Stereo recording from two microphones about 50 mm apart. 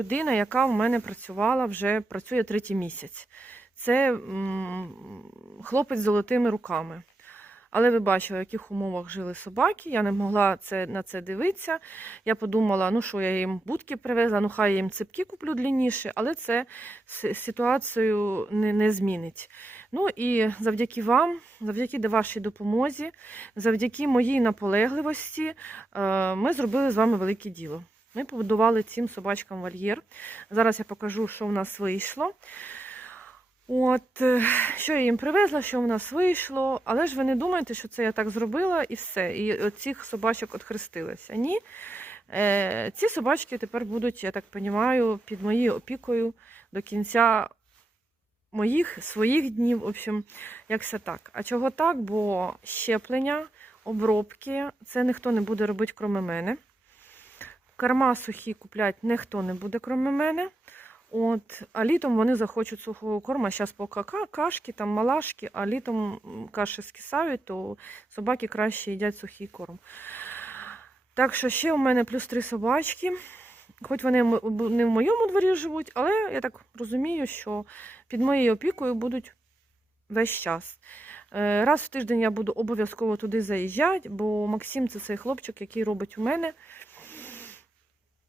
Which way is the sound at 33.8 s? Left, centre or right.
Left.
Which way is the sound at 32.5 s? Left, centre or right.
Left.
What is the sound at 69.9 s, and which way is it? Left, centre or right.
Snort, left.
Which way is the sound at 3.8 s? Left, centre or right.
Left.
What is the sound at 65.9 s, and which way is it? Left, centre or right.
Speech, centre.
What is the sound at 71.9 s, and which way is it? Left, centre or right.
Speech, left.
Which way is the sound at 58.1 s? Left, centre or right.
Left.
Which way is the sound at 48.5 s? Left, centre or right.
Left.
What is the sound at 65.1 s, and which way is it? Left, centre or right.
Speech, left.